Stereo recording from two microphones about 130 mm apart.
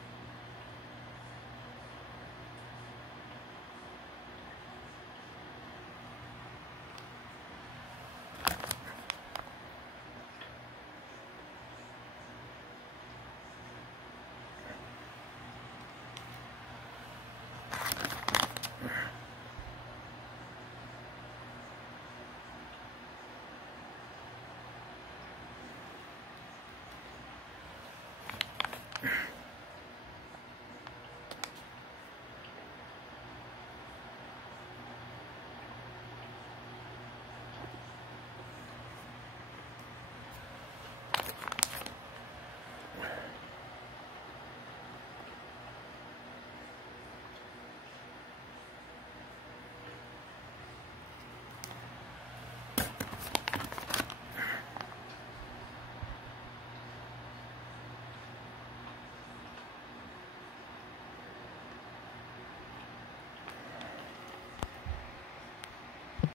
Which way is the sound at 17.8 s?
15° right (ahead or behind).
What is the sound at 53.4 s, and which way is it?
Crumpling, 5° left (ahead or behind).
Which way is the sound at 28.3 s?
5° left (ahead or behind).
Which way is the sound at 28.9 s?
20° right (ahead or behind).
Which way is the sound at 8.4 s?
10° right (ahead or behind).